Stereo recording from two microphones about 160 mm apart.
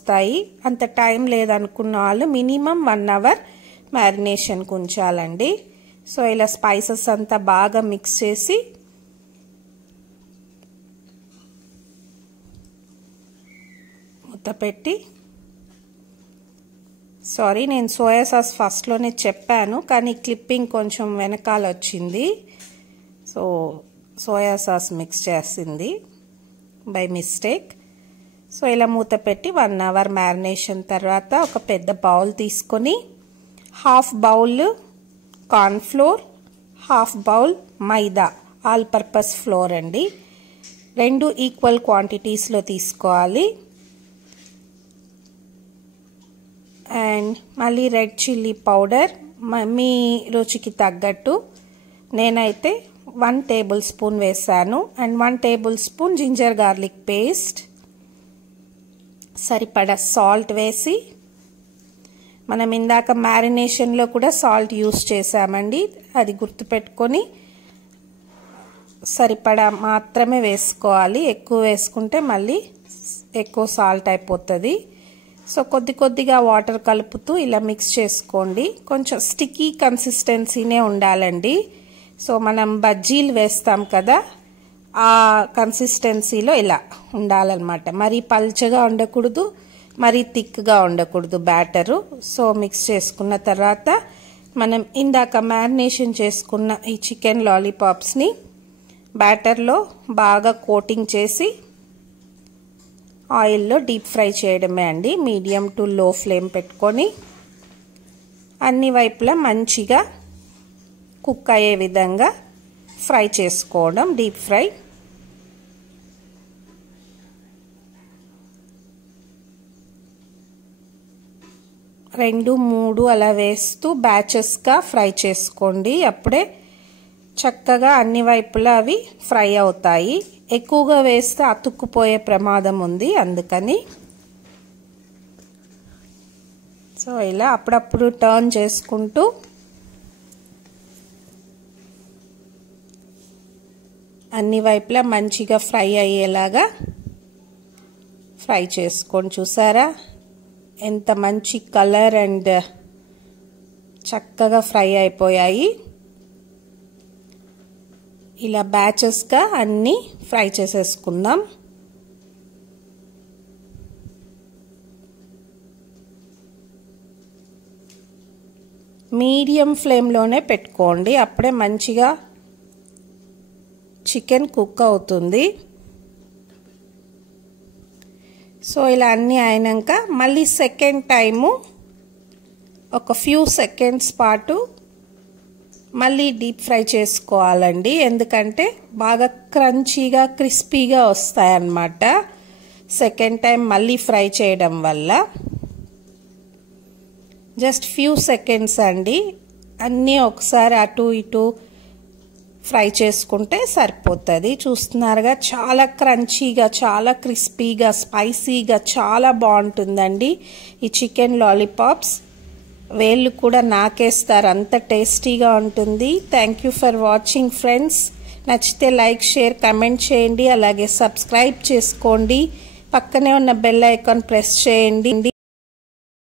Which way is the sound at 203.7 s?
45° right (ahead or behind).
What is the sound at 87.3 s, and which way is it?
A woman's voice, 35° right (ahead or behind).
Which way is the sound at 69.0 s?
35° right (ahead or behind).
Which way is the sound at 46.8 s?
35° right (ahead or behind).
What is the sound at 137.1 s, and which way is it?
A woman's voice, 35° right (ahead or behind).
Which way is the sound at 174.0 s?
50° right (ahead or behind).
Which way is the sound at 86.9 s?
20° right (ahead or behind).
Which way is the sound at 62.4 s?
35° right (ahead or behind).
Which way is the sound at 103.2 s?
40° right (ahead or behind).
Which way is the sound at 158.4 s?
35° right (ahead or behind).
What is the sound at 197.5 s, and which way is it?
A woman's voice, 40° right (ahead or behind).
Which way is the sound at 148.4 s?
35° right (ahead or behind).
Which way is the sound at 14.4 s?
35° right (ahead or behind).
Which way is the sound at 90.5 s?
30° right (ahead or behind).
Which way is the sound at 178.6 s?
50° right (ahead or behind).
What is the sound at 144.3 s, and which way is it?
A woman's voice, 40° right (ahead or behind).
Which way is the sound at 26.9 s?
40° right (ahead or behind).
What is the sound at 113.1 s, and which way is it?
A woman's voice, 40° right (ahead or behind).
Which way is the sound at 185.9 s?
45° right (ahead or behind).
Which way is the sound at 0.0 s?
35° right (ahead or behind).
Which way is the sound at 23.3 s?
40° right (ahead or behind).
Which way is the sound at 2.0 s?
35° right (ahead or behind).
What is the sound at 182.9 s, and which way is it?
A woman's voice, 45° right (ahead or behind).